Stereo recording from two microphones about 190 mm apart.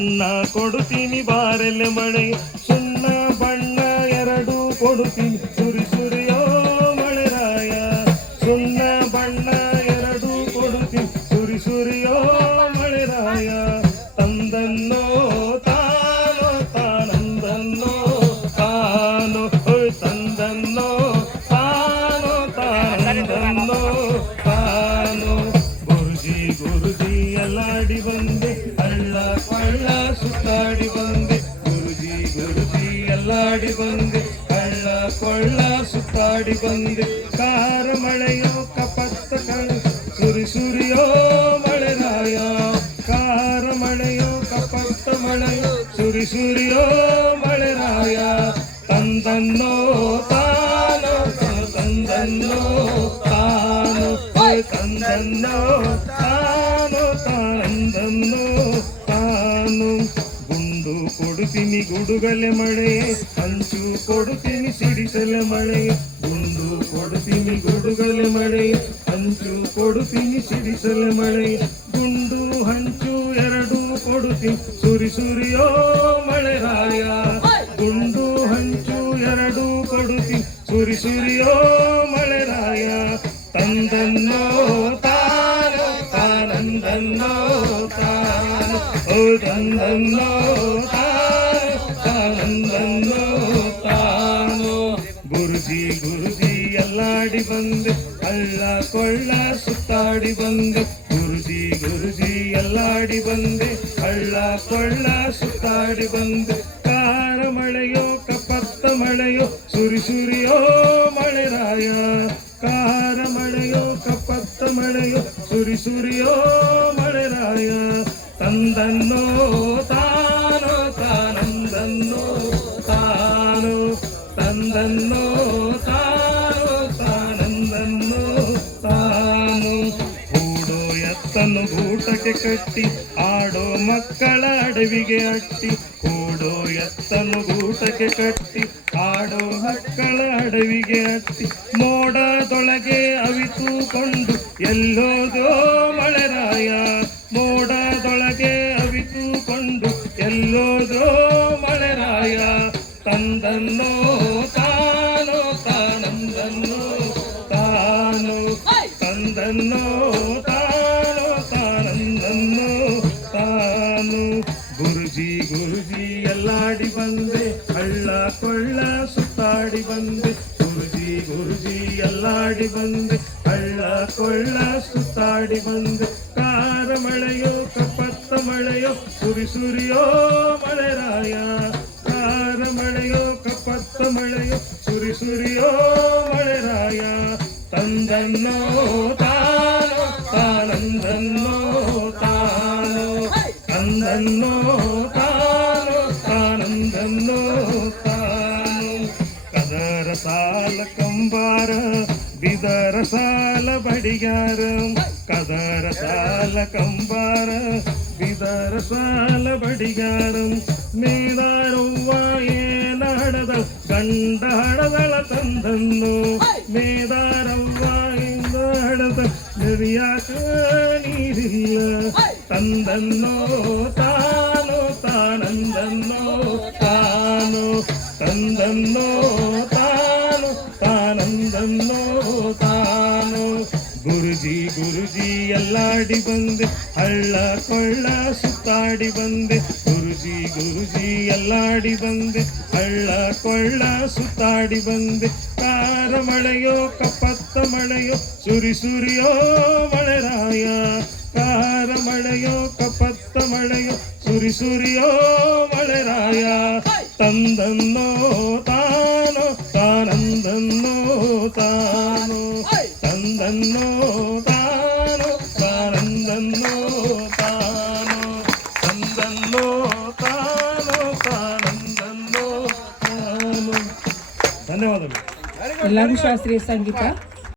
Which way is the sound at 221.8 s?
60° left (ahead or behind).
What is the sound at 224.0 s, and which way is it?
Music, 60° left (ahead or behind).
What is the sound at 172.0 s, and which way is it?
Music, 70° left (ahead or behind).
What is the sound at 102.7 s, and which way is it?
Music, 55° left (ahead or behind).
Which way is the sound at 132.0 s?
60° left (ahead or behind).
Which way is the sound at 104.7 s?
60° left (ahead or behind).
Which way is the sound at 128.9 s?
60° left (ahead or behind).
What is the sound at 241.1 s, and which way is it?
Music, 55° left (ahead or behind).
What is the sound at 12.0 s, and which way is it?
Music, 50° left (ahead or behind).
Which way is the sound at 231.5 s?
60° left (ahead or behind).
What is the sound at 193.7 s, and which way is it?
Music, 55° left (ahead or behind).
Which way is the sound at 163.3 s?
60° left (ahead or behind).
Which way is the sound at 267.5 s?
40° left (ahead or behind).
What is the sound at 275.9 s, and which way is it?
Speech, 65° left (ahead or behind).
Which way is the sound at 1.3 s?
30° left (ahead or behind).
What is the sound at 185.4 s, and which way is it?
Music, 60° left (ahead or behind).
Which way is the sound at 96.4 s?
55° left (ahead or behind).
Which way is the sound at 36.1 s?
60° left (ahead or behind).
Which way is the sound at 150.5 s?
60° left (ahead or behind).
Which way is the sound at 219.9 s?
60° left (ahead or behind).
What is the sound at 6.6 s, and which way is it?
Music, 45° left (ahead or behind).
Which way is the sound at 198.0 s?
55° left (ahead or behind).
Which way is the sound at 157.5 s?
60° left (ahead or behind).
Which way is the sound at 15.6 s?
45° left (ahead or behind).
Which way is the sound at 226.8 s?
55° left (ahead or behind).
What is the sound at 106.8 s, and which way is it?
Music, 60° left (ahead or behind).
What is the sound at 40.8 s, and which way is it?
Music, 55° left (ahead or behind).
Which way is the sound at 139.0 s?
55° left (ahead or behind).